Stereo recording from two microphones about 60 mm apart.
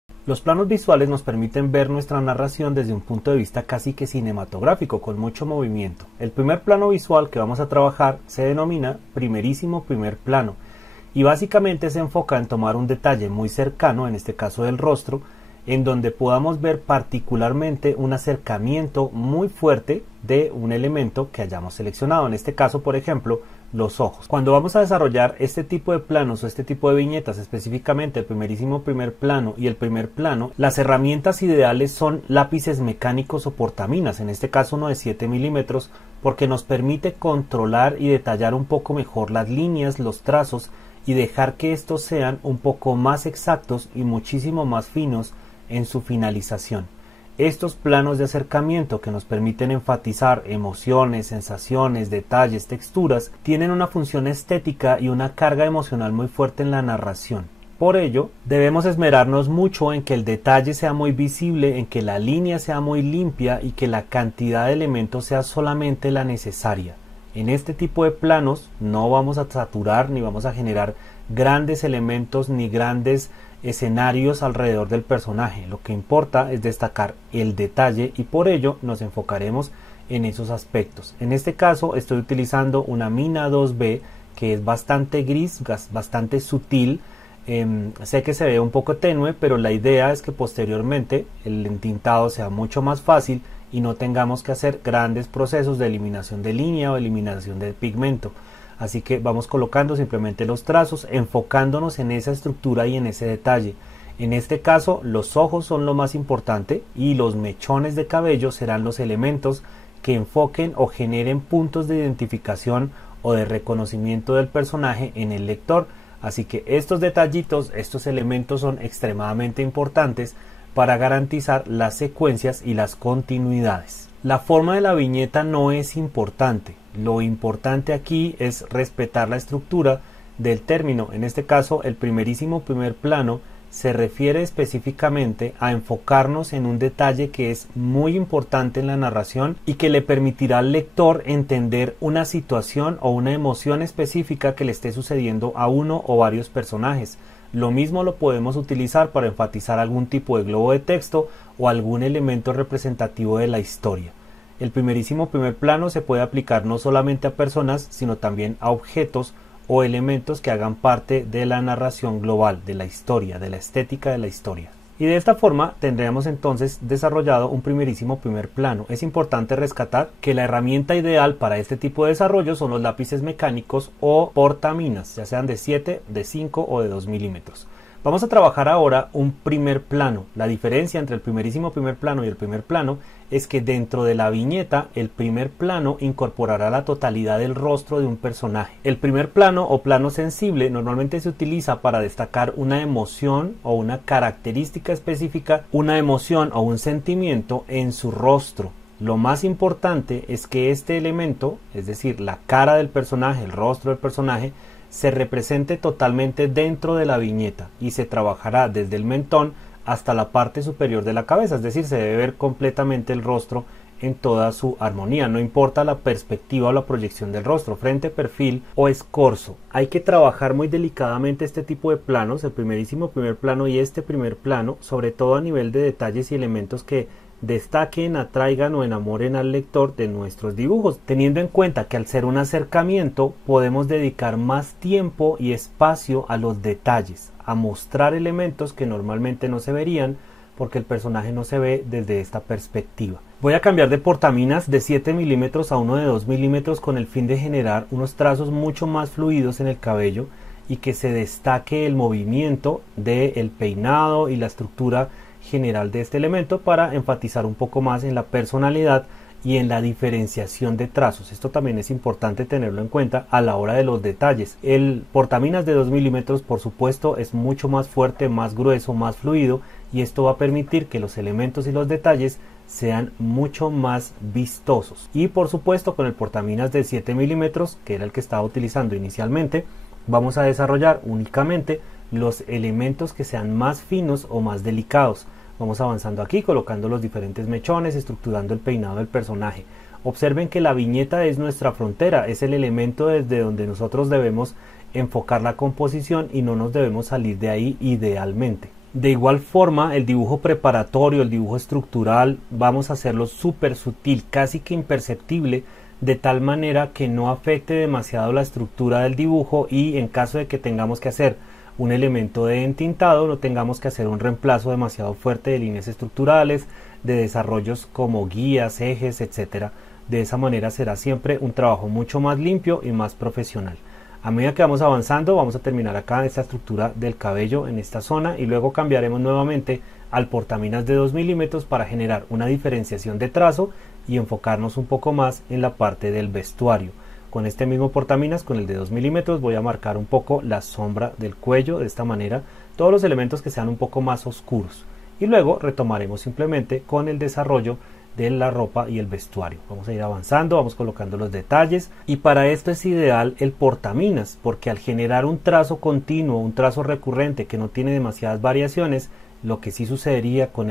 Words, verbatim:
Los planos visuales nos permiten ver nuestra narración desde un punto de vista casi que cinematográfico, con mucho movimiento. El primer plano visual que vamos a trabajar se denomina primerísimo primer plano y básicamente se enfoca en tomar un detalle muy cercano, en este caso del rostro, en donde podamos ver particularmente un acercamiento muy fuerte de un elemento que hayamos seleccionado, en este caso por ejemplo los ojos. Cuando vamos a desarrollar este tipo de planos o este tipo de viñetas, específicamente el primerísimo primer plano y el primer plano, las herramientas ideales son lápices mecánicos o portaminas, en este caso uno de siete milímetros, porque nos permite controlar y detallar un poco mejor las líneas, los trazos y dejar que estos sean un poco más exactos y muchísimo más finos en su finalización. Estos planos de acercamiento que nos permiten enfatizar emociones, sensaciones, detalles, texturas, tienen una función estética y una carga emocional muy fuerte en la narración. Por ello, debemos esmerarnos mucho en que el detalle sea muy visible, en que la línea sea muy limpia y que la cantidad de elementos sea solamente la necesaria. En este tipo de planos no vamos a saturar ni vamos a generar grandes elementos ni grandes escenarios alrededor del personaje. Lo que importa es destacar el detalle y por ello nos enfocaremos en esos aspectos. En este caso estoy utilizando una Mina dos B que es bastante gris, bastante sutil. Eh, sé que se ve un poco tenue, pero la idea es que posteriormente el entintado sea mucho más fácil y no tengamos que hacer grandes procesos de eliminación de línea o eliminación de pigmento. Así que vamos colocando simplemente los trazos, enfocándonos en esa estructura y en ese detalle. En este caso los ojos son lo más importante y los mechones de cabello serán los elementos que enfoquen o generen puntos de identificación o de reconocimiento del personaje en el lector. Así que estos detallitos, estos elementos son extremadamente importantes para garantizar las secuencias y las continuidades. La forma de la viñeta no es importante, lo importante aquí es respetar la estructura del término. En este caso el primerísimo primer plano se refiere específicamente a enfocarnos en un detalle que es muy importante en la narración y que le permitirá al lector entender una situación o una emoción específica que le esté sucediendo a uno o varios personajes. Lo mismo lo podemos utilizar para enfatizar algún tipo de globo de texto o algún elemento representativo de la historia. El primerísimo primer plano se puede aplicar no solamente a personas, sino también a objetos o elementos que hagan parte de la narración global, de la historia, de la estética de la historia. Y de esta forma tendríamos entonces desarrollado un primerísimo primer plano. Es importante rescatar que la herramienta ideal para este tipo de desarrollo son los lápices mecánicos o portaminas, ya sean de siete, de cinco o de dos milímetros. Vamos a trabajar ahora un primer plano. La diferencia entre el primerísimo primer plano y el primer plano es que dentro de la viñeta el primer plano incorporará la totalidad del rostro de un personaje. El primer plano o plano sensible normalmente se utiliza para destacar una emoción o una característica específica, una emoción o un sentimiento en su rostro. Lo más importante es que este elemento, es decir, la cara del personaje, el rostro del personaje, se represente totalmente dentro de la viñeta y se trabajará desde el mentón hasta la parte superior de la cabeza, es decir, se debe ver completamente el rostro en toda su armonía, no importa la perspectiva o la proyección del rostro, frente, perfil o escorzo. Hay que trabajar muy delicadamente este tipo de planos, el primerísimo primer plano y este primer plano, sobre todo a nivel de detalles y elementos que destaquen, atraigan o enamoren al lector de nuestros dibujos, teniendo en cuenta que al ser un acercamiento podemos dedicar más tiempo y espacio a los detalles, a mostrar elementos que normalmente no se verían porque el personaje no se ve desde esta perspectiva. Voy a cambiar de portaminas de siete milímetros a uno de dos milímetros con el fin de generar unos trazos mucho más fluidos en el cabello y que se destaque el movimiento del peinado y la estructura general de este elemento para enfatizar un poco más en la personalidad y en la diferenciación de trazos. Esto también es importante tenerlo en cuenta a la hora de los detalles. El portaminas de dos milímetros por supuesto es mucho más fuerte, más grueso, más fluido y esto va a permitir que los elementos y los detalles sean mucho más vistosos. Y por supuesto con el portaminas de siete milímetros, que era el que estaba utilizando inicialmente, vamos a desarrollar únicamente los elementos que sean más finos o más delicados. Vamos avanzando aquí, colocando los diferentes mechones, estructurando el peinado del personaje. Observen que la viñeta es nuestra frontera, es el elemento desde donde nosotros debemos enfocar la composición y no nos debemos salir de ahí idealmente. De igual forma, el dibujo preparatorio, el dibujo estructural, vamos a hacerlo súper sutil, casi que imperceptible, de tal manera que no afecte demasiado la estructura del dibujo y en caso de que tengamos que hacer un elemento de entintado, no tengamos que hacer un reemplazo demasiado fuerte de líneas estructurales, de desarrollos como guías, ejes, etcétera. De esa manera será siempre un trabajo mucho más limpio y más profesional. A medida que vamos avanzando, vamos a terminar acá esta estructura del cabello en esta zona y luego cambiaremos nuevamente al portaminas de dos milímetros para generar una diferenciación de trazo y enfocarnos un poco más en la parte del vestuario. Con este mismo portaminas, con el de dos milímetros, voy a marcar un poco la sombra del cuello de esta manera, todos los elementos que sean un poco más oscuros. Y luego retomaremos simplemente con el desarrollo de la ropa y el vestuario. Vamos a ir avanzando, vamos colocando los detalles y para esto es ideal el portaminas, porque al generar un trazo continuo, un trazo recurrente que no tiene demasiadas variaciones, lo que sí sucedería con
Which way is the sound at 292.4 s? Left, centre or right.
Right.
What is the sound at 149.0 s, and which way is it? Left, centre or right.
Speech, right.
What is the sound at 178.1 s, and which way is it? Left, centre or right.
Speech, right.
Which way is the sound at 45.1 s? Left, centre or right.
Right.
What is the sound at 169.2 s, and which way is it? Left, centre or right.
Speech, right.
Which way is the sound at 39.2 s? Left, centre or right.
Right.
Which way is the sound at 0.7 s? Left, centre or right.
Right.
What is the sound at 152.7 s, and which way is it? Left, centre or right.
Speech, right.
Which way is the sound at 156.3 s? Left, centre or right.
Right.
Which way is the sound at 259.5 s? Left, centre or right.
Right.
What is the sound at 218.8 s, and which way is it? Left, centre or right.
Speech, centre.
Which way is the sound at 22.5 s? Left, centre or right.
Right.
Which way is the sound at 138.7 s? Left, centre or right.
Right.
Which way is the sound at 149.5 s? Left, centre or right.
Right.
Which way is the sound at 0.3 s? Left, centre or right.
Right.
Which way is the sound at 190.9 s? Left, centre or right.
Right.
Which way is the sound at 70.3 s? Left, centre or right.
Right.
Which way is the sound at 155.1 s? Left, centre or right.
Centre.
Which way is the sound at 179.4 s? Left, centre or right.
Right.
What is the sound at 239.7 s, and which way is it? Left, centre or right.
Speech, right.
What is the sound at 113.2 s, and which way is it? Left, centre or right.
Speech, right.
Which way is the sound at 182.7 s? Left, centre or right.
Right.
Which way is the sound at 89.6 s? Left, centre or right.
Right.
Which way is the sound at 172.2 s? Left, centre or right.
Right.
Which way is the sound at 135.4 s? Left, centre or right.
Right.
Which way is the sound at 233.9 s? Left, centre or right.
Centre.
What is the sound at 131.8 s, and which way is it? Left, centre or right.
Speech, right.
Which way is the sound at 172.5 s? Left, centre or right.
Right.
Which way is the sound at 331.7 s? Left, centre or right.
Centre.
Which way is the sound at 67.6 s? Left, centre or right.
Right.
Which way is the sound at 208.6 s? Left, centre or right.
Right.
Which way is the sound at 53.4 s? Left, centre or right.
Right.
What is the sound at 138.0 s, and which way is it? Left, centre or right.
Speech, right.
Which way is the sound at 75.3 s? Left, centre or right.
Right.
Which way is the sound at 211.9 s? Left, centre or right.
Right.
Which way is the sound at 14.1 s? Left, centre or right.
Right.